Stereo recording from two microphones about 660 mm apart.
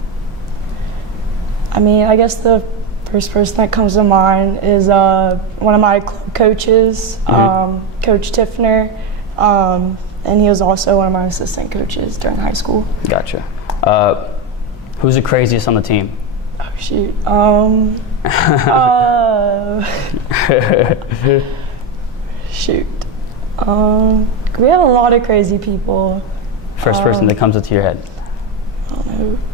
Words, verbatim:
I mean, I guess the first person that comes to mind is uh, one of my club coaches, mm-hmm. um, Coach Tiffner, um, and he was also one of my assistant coaches during high school. Gotcha. Uh, who's the craziest on the team? Oh, shoot. Um, uh, shoot. Um, we have a lot of crazy people. First person um, that comes into your head. I don't know.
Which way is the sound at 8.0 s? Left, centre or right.
Right.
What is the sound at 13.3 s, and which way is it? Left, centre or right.
Speech, left.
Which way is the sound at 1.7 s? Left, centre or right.
Right.